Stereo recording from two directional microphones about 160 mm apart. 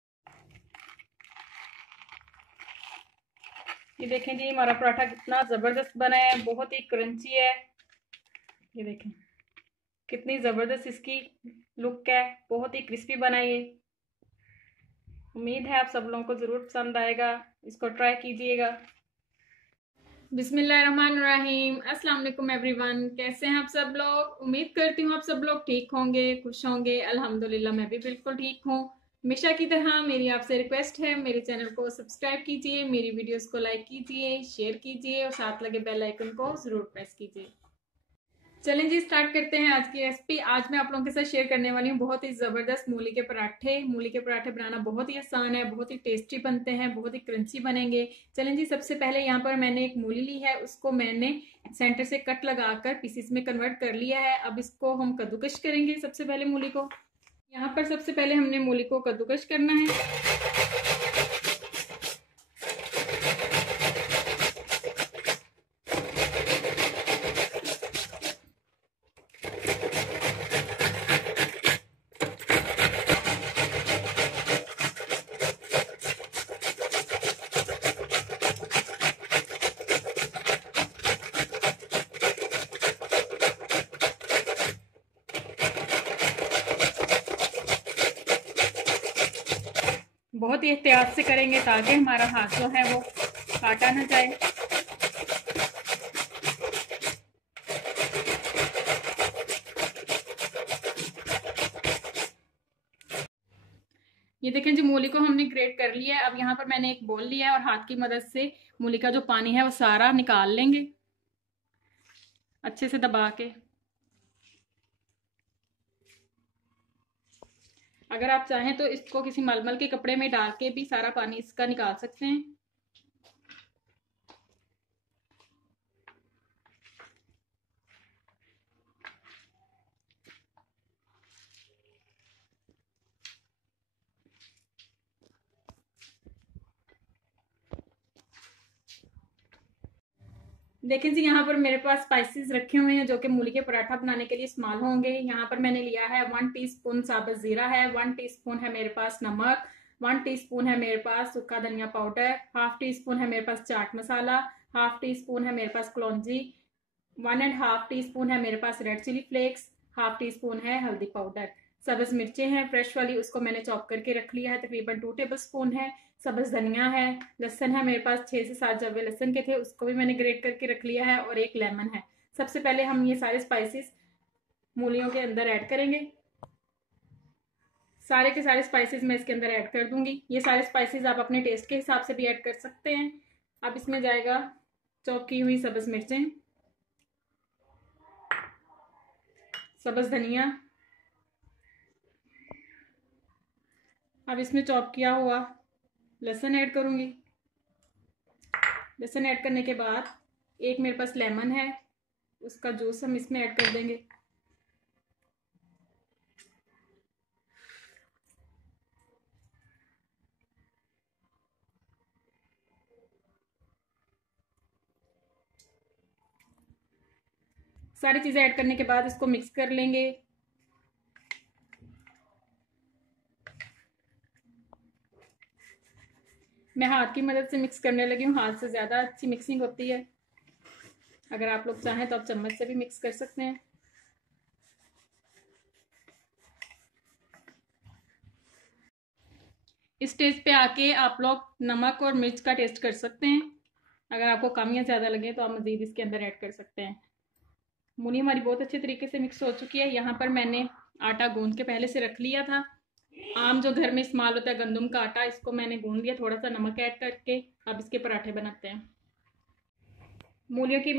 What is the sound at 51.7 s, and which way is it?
A woman's voice, 85° right.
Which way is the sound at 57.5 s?
90° right.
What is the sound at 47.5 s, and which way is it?
A woman's voice, 70° right (ahead or behind).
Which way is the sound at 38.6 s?
90° right.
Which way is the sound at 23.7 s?
90° right.